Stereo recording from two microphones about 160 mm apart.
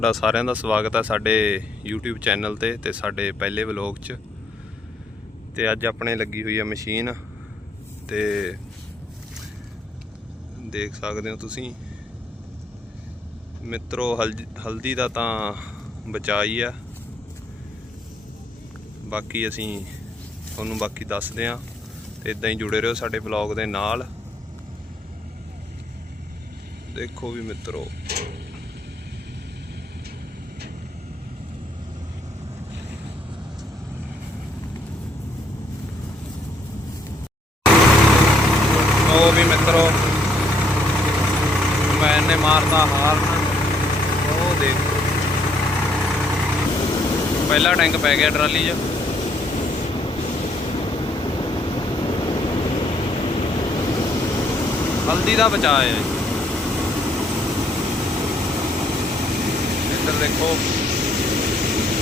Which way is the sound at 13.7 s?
10° right (ahead or behind).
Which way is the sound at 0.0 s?
Centre (ahead or behind).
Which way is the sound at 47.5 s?
Centre (ahead or behind).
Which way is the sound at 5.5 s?
10° right (ahead or behind).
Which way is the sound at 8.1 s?
Centre (ahead or behind).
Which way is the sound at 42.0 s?
5° right (ahead or behind).